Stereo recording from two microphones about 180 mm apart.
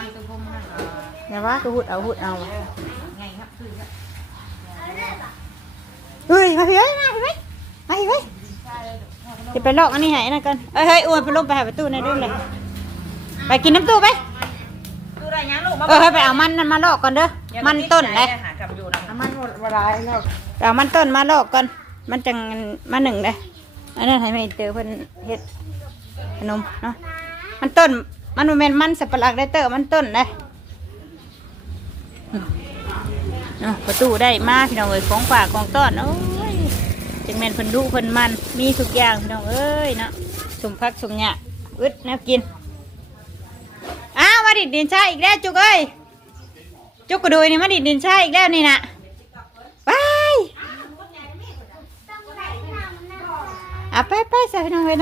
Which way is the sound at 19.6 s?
30° left (ahead or behind).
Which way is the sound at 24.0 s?
30° right (ahead or behind).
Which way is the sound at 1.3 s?
15° left (ahead or behind).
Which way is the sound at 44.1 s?
Centre (ahead or behind).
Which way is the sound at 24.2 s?
10° right (ahead or behind).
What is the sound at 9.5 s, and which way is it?
Speech, 10° left (ahead or behind).